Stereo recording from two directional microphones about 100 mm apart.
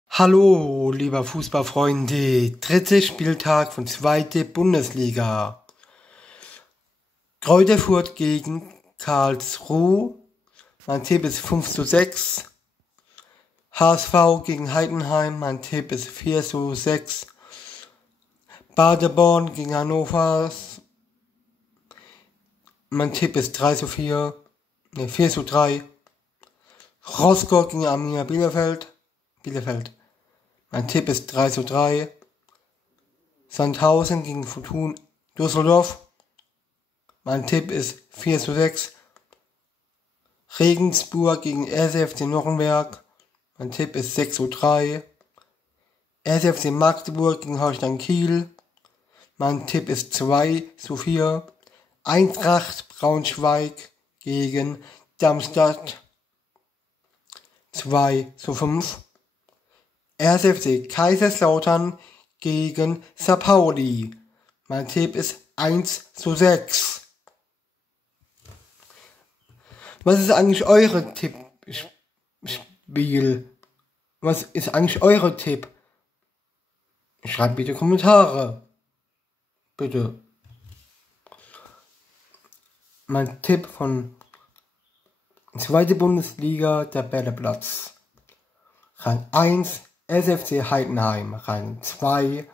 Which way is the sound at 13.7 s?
10° left (ahead or behind).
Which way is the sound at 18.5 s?
10° left (ahead or behind).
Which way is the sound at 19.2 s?
10° left (ahead or behind).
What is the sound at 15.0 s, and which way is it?
Speech, 35° left (ahead or behind).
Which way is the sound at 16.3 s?
40° left (ahead or behind).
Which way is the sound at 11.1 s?
10° left (ahead or behind).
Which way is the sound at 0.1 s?
Centre (ahead or behind).